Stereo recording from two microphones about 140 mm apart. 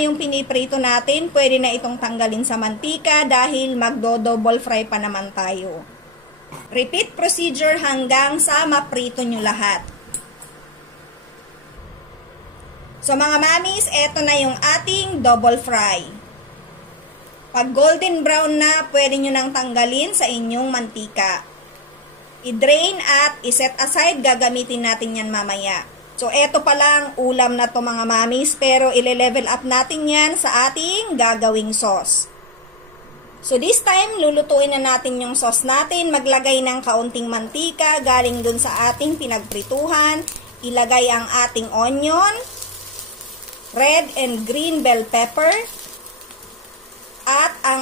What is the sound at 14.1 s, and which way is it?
A woman's voice, 45° left (ahead or behind).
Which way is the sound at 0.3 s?
40° left (ahead or behind).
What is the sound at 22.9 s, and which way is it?
A woman's voice, 90° left.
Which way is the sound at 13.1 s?
90° left.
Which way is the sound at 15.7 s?
60° left (ahead or behind).